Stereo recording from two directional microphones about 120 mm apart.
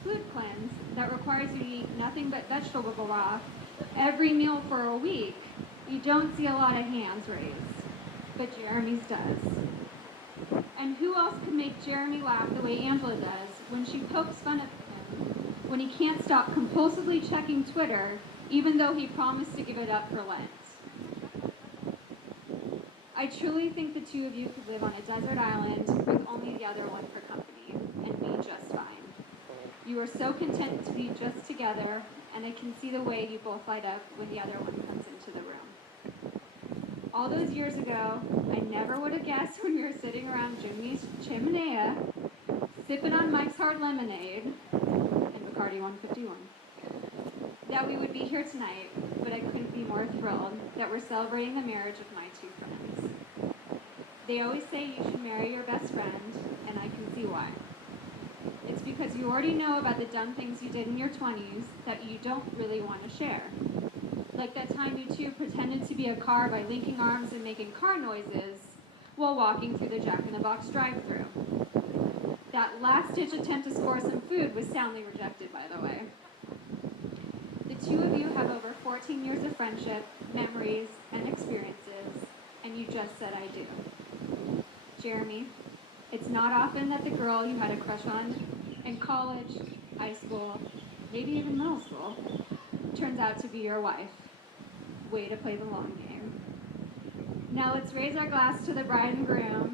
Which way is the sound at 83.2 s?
50° right (ahead or behind).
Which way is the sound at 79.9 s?
50° right (ahead or behind).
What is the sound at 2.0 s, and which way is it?
A woman's voice, 50° right (ahead or behind).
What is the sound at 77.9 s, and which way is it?
A woman's voice, 50° right (ahead or behind).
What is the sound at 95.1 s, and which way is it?
A woman's voice, 45° right (ahead or behind).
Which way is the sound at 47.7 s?
45° right (ahead or behind).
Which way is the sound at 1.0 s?
50° right (ahead or behind).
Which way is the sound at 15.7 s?
45° right (ahead or behind).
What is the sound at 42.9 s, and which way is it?
A woman's voice, 45° right (ahead or behind).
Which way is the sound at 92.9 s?
45° right (ahead or behind).